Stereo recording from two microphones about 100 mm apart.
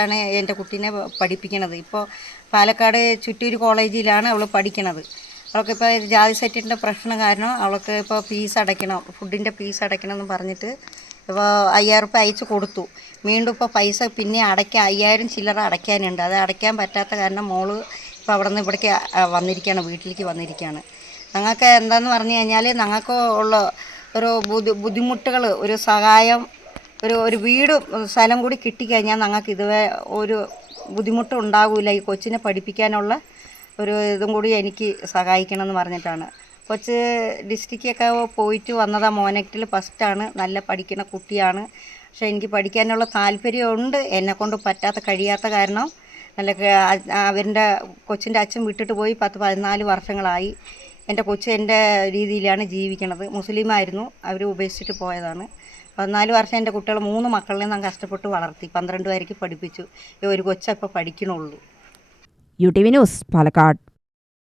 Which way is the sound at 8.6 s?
15° left (ahead or behind).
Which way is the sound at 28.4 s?
35° left (ahead or behind).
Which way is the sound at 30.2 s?
30° left (ahead or behind).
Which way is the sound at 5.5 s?
55° left (ahead or behind).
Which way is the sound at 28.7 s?
55° left (ahead or behind).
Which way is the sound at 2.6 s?
70° left (ahead or behind).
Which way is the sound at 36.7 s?
20° left (ahead or behind).